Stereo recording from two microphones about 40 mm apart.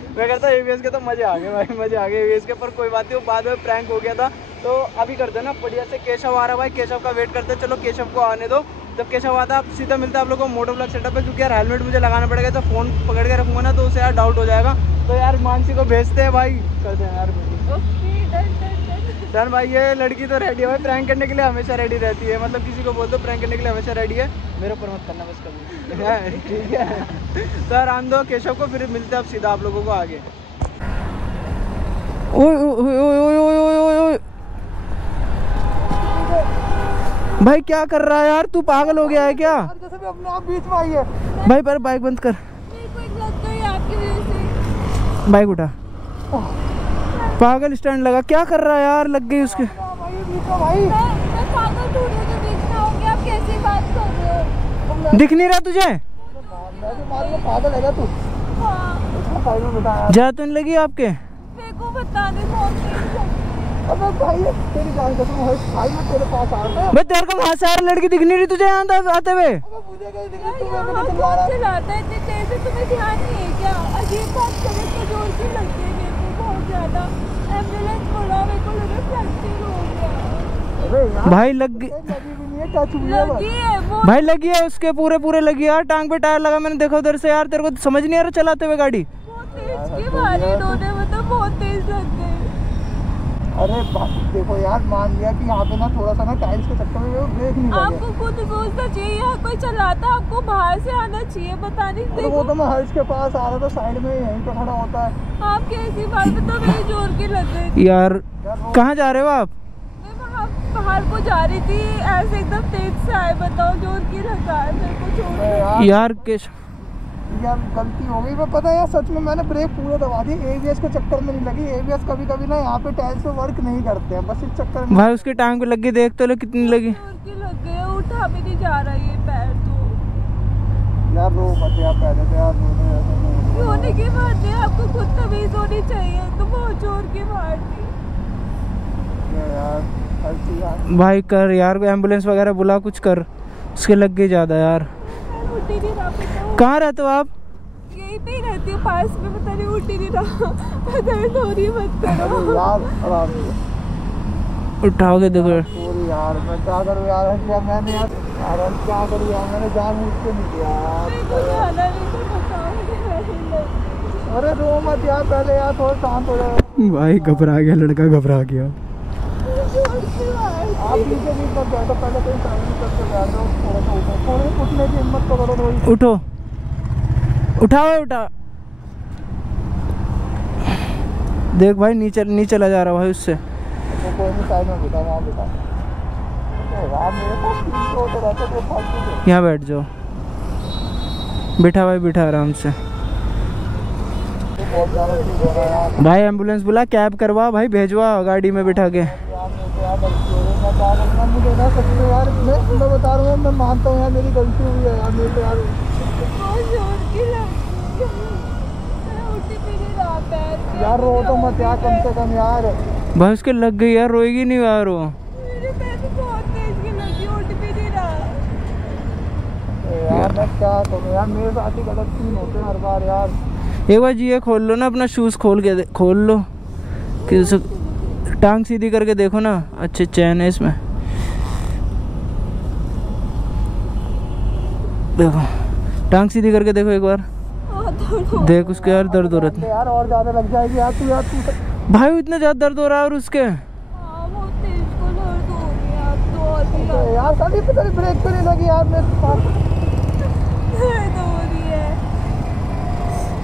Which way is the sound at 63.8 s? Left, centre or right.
Right.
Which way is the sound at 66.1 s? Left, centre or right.
Right.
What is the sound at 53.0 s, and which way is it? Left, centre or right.
Vehicle, centre.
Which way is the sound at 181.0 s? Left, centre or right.
Right.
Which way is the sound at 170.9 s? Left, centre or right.
Centre.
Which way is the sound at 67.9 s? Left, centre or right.
Centre.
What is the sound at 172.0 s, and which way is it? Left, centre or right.
Speech, centre.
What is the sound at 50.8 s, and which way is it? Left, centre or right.
Speech, right.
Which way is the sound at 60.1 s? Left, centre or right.
Centre.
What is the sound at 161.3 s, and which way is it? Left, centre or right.
Vehicle, centre.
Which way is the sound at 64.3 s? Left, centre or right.
Centre.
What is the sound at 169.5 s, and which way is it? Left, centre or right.
Vehicle, centre.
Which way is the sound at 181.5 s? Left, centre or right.
Centre.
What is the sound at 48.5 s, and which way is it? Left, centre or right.
Speech, centre.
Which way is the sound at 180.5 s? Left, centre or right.
Centre.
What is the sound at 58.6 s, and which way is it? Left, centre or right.
Vehicle, centre.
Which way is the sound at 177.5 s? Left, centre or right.
Centre.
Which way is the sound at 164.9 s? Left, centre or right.
Centre.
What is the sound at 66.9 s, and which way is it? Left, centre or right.
Speech, centre.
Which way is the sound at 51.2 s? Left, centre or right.
Right.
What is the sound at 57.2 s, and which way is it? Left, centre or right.
Speech, right.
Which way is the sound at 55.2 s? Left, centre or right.
Centre.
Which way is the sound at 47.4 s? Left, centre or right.
Centre.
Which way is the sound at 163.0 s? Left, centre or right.
Centre.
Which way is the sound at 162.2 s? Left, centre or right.
Right.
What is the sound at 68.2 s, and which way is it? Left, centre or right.
Speech, centre.